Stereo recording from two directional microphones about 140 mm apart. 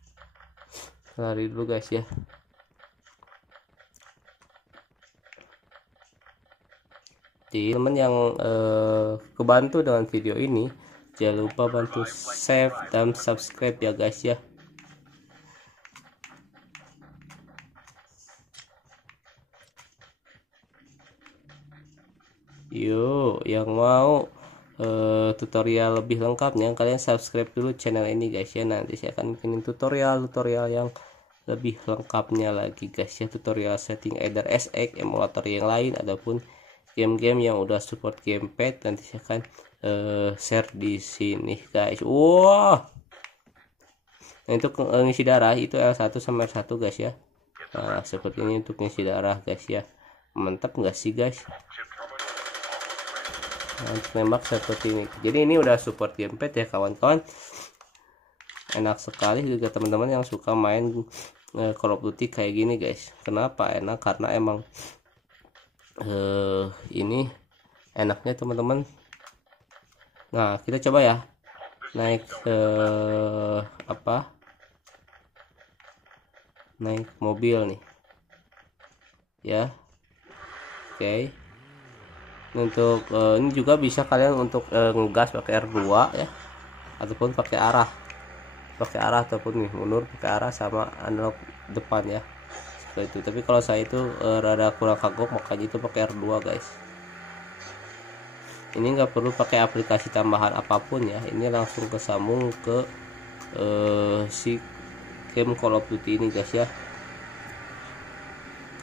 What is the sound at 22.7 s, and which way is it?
Speech, 50° left (ahead or behind).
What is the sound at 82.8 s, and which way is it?
Speech, 45° left (ahead or behind).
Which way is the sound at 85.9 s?
30° left (ahead or behind).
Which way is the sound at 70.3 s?
40° left (ahead or behind).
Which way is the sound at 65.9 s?
45° left (ahead or behind).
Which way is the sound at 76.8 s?
50° left (ahead or behind).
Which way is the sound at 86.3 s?
10° right (ahead or behind).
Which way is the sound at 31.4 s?
45° left (ahead or behind).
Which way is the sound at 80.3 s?
5° right (ahead or behind).